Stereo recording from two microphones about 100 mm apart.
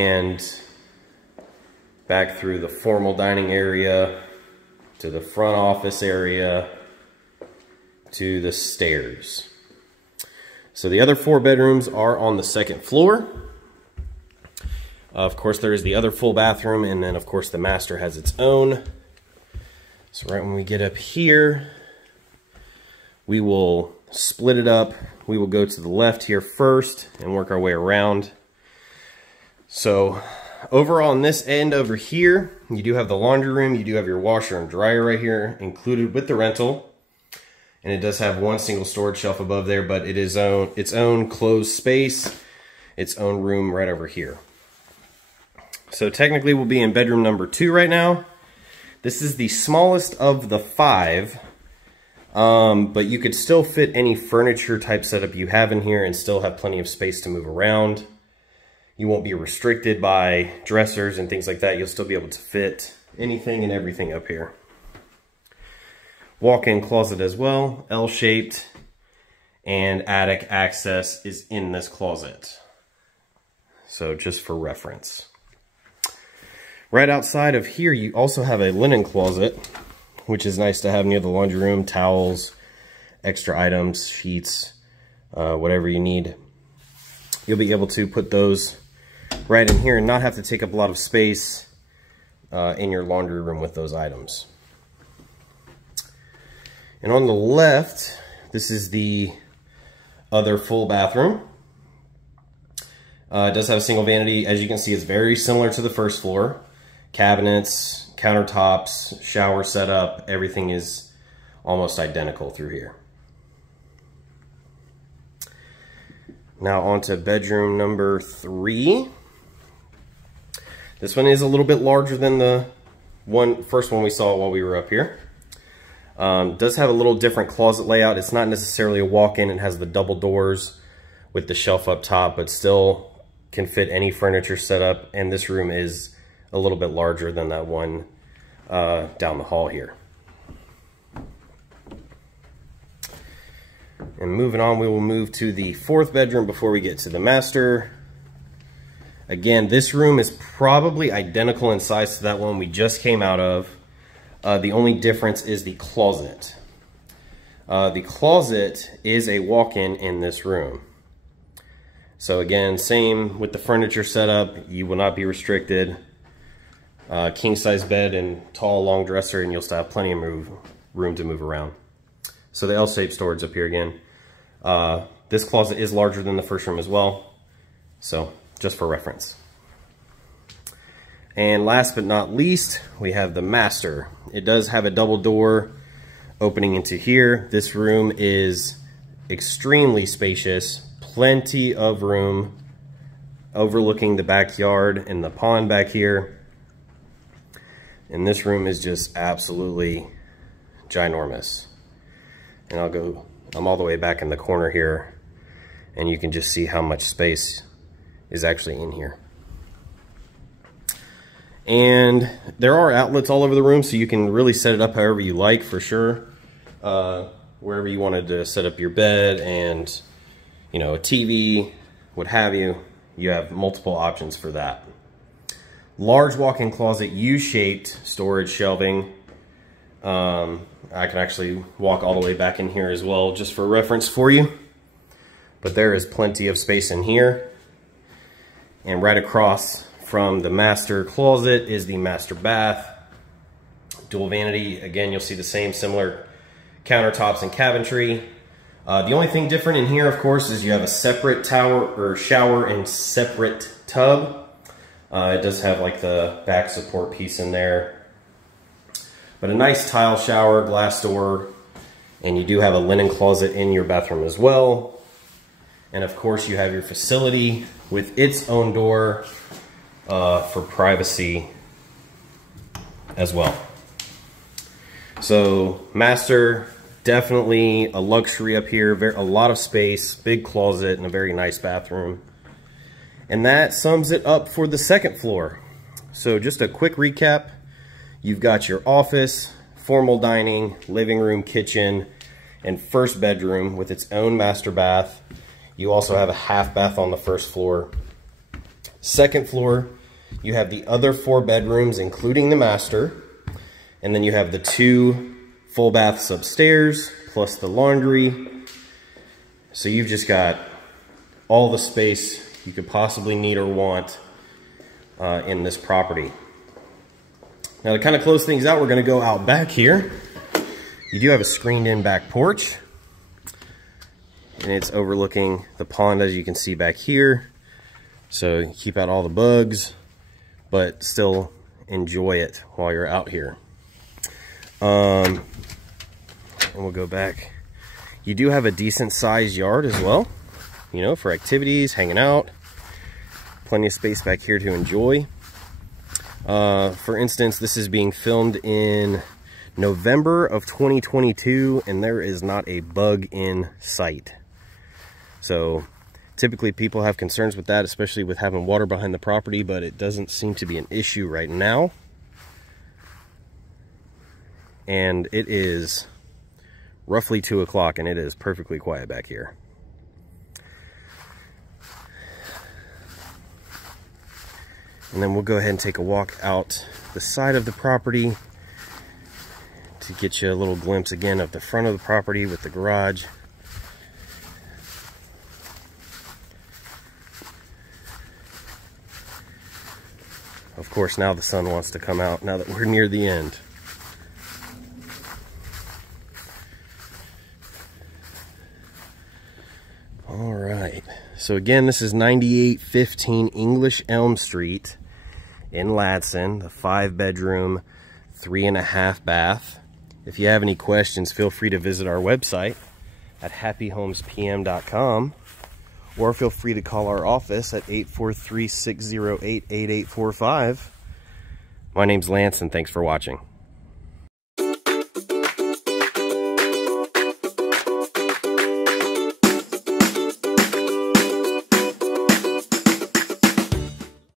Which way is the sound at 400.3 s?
35° right (ahead or behind).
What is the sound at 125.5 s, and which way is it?
Speech, 25° right (ahead or behind).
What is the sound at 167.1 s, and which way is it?
Speech, 45° right (ahead or behind).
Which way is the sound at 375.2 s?
35° right (ahead or behind).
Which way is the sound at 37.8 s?
5° right (ahead or behind).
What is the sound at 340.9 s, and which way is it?
Speech, 55° right (ahead or behind).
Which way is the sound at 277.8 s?
40° right (ahead or behind).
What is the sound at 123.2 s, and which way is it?
Speech, 40° right (ahead or behind).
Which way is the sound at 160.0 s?
35° right (ahead or behind).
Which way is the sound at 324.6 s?
40° right (ahead or behind).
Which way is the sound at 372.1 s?
40° right (ahead or behind).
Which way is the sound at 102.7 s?
45° right (ahead or behind).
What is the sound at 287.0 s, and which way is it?
Speech, 45° right (ahead or behind).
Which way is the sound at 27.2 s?
5° right (ahead or behind).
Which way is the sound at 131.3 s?
45° right (ahead or behind).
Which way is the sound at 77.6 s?
35° right (ahead or behind).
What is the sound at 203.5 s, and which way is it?
Speech, 35° right (ahead or behind).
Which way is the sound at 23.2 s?
55° right (ahead or behind).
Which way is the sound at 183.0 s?
25° right (ahead or behind).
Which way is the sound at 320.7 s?
35° right (ahead or behind).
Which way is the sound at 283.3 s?
30° right (ahead or behind).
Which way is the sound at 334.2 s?
20° right (ahead or behind).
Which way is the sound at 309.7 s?
40° right (ahead or behind).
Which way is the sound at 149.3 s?
40° right (ahead or behind).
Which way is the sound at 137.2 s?
30° right (ahead or behind).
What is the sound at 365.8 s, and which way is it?
Speech, 35° right (ahead or behind).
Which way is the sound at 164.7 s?
30° right (ahead or behind).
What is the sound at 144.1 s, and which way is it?
Speech, 30° right (ahead or behind).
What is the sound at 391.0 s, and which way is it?
Speech, 35° right (ahead or behind).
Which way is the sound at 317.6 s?
40° right (ahead or behind).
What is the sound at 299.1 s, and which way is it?
Speech, 50° right (ahead or behind).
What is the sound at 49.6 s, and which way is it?
Speech, 25° right (ahead or behind).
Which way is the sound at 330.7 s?
40° right (ahead or behind).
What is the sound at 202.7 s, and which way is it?
Speech, 30° right (ahead or behind).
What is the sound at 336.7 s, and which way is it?
Speech, 20° right (ahead or behind).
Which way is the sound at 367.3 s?
20° right (ahead or behind).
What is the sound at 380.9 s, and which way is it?
Speech, 30° right (ahead or behind).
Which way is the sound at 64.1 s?
15° right (ahead or behind).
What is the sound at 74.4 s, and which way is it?
Speech, 15° right (ahead or behind).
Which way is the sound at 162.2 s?
35° right (ahead or behind).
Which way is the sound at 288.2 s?
35° right (ahead or behind).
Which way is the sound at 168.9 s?
35° right (ahead or behind).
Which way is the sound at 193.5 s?
25° right (ahead or behind).